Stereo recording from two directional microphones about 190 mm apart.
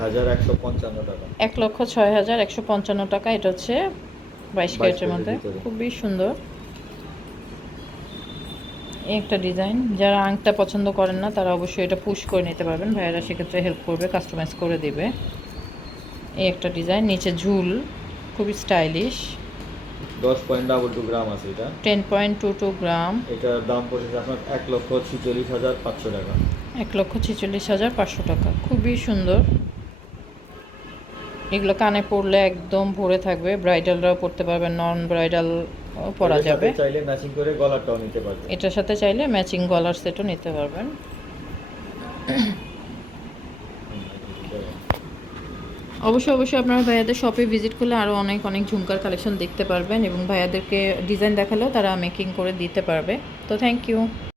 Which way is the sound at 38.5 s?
Centre (ahead or behind).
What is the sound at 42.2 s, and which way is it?
Speech, 20° right (ahead or behind).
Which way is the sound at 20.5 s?
35° right (ahead or behind).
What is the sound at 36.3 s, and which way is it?
Speech, 5° right (ahead or behind).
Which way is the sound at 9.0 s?
10° right (ahead or behind).